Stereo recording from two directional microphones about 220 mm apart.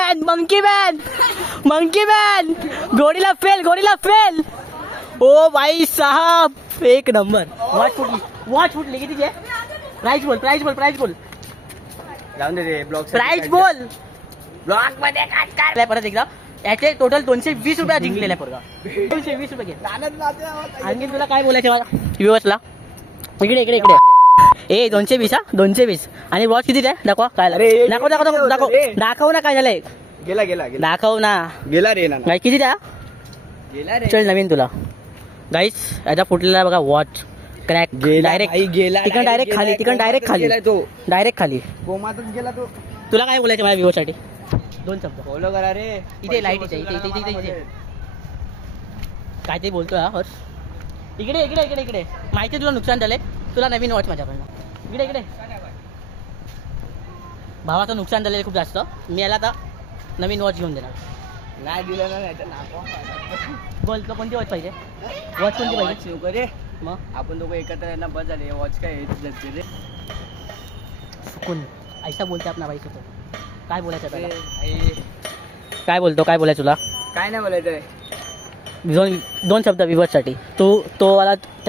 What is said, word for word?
Monkey man monkey man gorilla fail gorilla fail. ओ भाई साहब एक number. Watch फुटली watch फुटली किती आहे? प्राइस बोल प्राइस बोल प्राइस बोल जाऊन दे रे ब्लॉग प्राइस बोल ब्लॉग मध्ये काय काय परत एकदा याचे टोटल दोनशे वीस रुपये जिंकलेला आहे पोरगा दोनशे वीस रुपये घे। आणखी तुला काय बोलायचं मला व्ह्यूअर्सला इकडे इकडे इकडे ए दोनशे वीस हा दोनशे वीस आणि वॉच किती आहे दाखवा काय दाखव दाखव दाखव दाखव दाखव ना काय झालंय गेला गेला दाखव ना गेला रे ना किती द्या गेला रे चल नवीन तुला गाईस याचा फुटलेला बघा वॉच क्रॅक डायरेक्ट गेला तिकडे डायरेक्ट खाली तिकडे डायरेक्ट खाली तो डायरेक्ट खाली कोमातच गेला तो। तुला काय बोलायचं माझ्या व्ह्यू साठी दोन शब्द फॉलो करा रे इथे लाईट इथे इथे इथे इथे काय ते बोलतोय हा हर्ष इकडे इकडे इकडे इकडे माहिती तुला नुकसान झालंय तुला नवीन वॉच माझ्याकडनं इकडे इकडे भावाचं नुकसान झालेलं खूप जास्त मी याला आता नवीन वॉच घेऊन देणार नाही दिलं नाही बोल तो कोणती वॉच पाहिजे वॉच कोणती पाहिजे रे मग आपण दोघं एकत्र ना बस झाले वॉच काय रे सुकून ऐसा बोलते आपला भाई सुकून काय बोलायचं काय बोलतो काय बोलायचं तुला काय नाही बोलायचं दोन दोन शब्द विवरसाठी तू तो वाला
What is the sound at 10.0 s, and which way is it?
Speech, 10° right (ahead or behind).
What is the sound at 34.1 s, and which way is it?
Speech, 10° right (ahead or behind).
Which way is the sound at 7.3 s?
45° right (ahead or behind).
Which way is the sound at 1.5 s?
Centre (ahead or behind).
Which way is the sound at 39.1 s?
10° right (ahead or behind).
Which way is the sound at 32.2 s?
5° right (ahead or behind).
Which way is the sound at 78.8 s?
5° right (ahead or behind).